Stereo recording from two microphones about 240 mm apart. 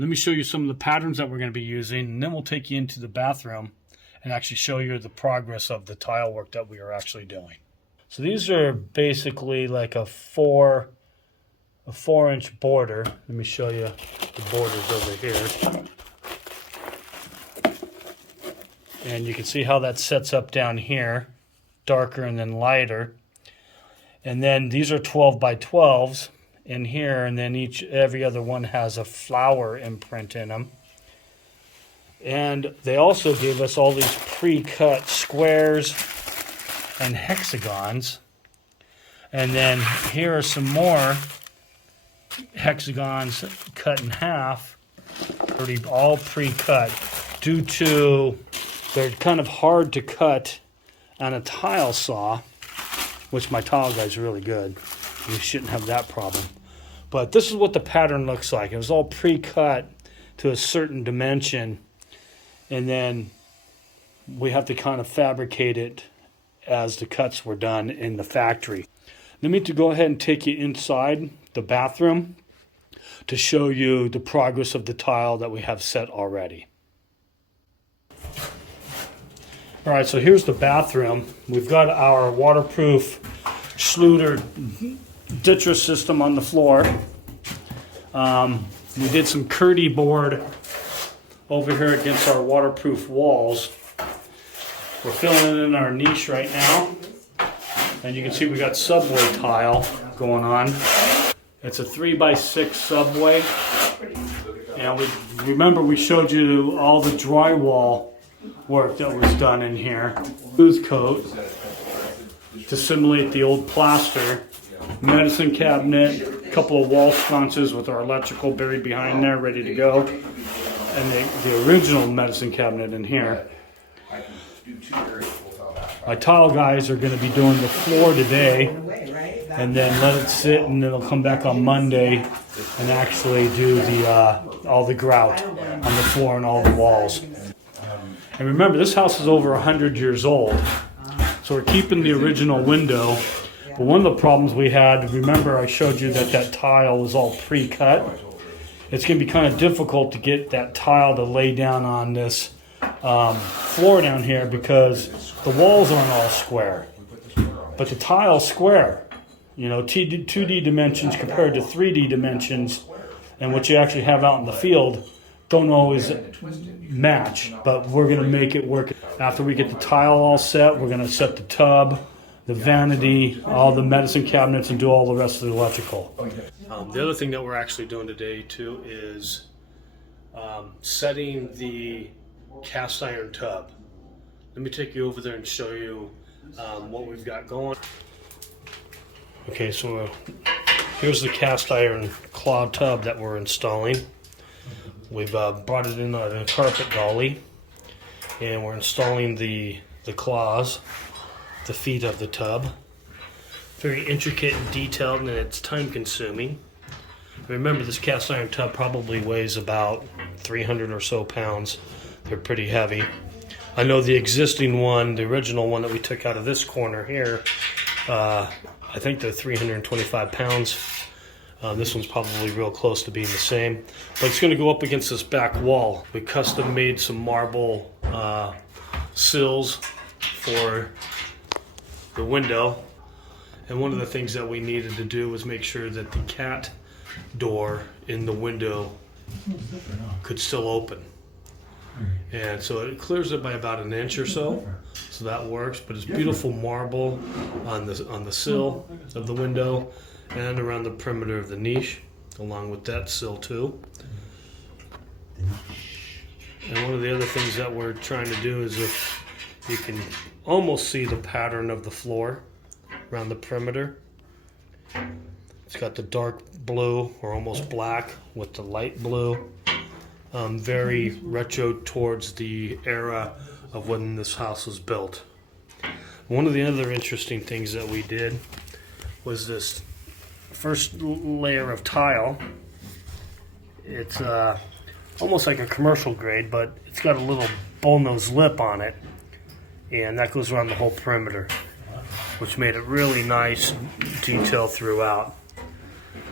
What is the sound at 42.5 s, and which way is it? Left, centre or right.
Speech, centre.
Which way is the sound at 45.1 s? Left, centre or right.
Left.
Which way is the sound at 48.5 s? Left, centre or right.
Left.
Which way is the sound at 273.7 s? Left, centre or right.
Centre.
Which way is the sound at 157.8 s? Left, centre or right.
Centre.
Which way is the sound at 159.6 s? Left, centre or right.
Centre.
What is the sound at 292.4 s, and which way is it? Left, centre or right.
Speech, centre.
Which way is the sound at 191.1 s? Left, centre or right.
Centre.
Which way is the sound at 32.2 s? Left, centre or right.
Centre.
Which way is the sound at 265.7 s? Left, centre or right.
Centre.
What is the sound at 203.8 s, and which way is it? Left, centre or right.
Speech, centre.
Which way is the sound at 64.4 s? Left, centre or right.
Centre.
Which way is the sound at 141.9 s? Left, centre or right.
Centre.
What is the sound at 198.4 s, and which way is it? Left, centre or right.
Speech, centre.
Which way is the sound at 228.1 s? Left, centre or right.
Centre.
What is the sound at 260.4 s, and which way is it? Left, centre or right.
Speech, centre.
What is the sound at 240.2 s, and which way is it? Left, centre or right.
Speech, centre.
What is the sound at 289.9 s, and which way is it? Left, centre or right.
Speech, centre.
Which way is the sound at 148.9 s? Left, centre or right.
Centre.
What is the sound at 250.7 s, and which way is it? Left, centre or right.
Speech, centre.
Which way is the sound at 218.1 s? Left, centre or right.
Centre.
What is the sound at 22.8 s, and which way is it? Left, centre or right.
Speech, centre.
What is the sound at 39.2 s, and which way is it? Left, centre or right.
Speech, centre.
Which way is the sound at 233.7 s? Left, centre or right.
Centre.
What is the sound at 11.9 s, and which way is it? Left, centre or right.
Speech, centre.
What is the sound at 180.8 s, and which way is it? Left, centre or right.
Speech, centre.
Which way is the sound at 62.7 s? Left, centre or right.
Centre.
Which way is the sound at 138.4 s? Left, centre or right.
Centre.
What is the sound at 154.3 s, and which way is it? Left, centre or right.
Speech, centre.